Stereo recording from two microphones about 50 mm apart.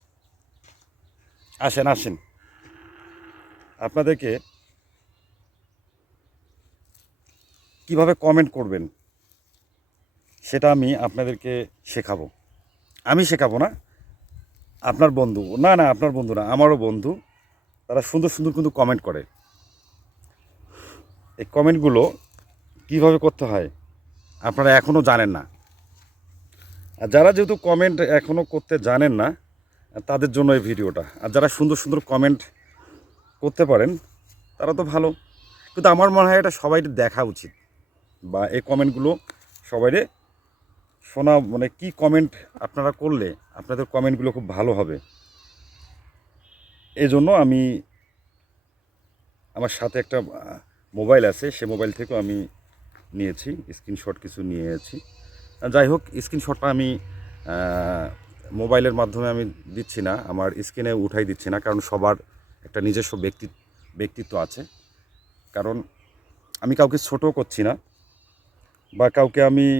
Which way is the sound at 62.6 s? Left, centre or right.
Right.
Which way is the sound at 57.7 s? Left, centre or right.
Right.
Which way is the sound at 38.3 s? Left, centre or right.
Right.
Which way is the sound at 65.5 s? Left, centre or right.
Right.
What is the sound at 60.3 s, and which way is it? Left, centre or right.
Speech, right.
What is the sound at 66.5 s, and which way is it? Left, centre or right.
Speech, right.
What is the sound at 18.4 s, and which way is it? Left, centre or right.
Speech, right.